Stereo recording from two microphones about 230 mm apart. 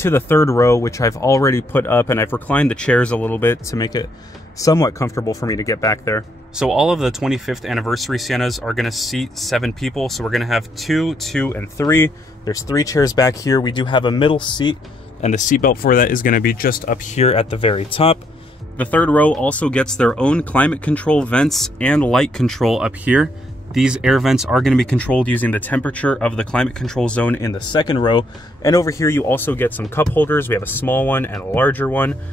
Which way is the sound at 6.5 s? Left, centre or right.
Centre.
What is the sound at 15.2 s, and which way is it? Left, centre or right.
Speech, left.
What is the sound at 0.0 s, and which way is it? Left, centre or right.
Speech, centre.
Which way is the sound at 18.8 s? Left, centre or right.
Centre.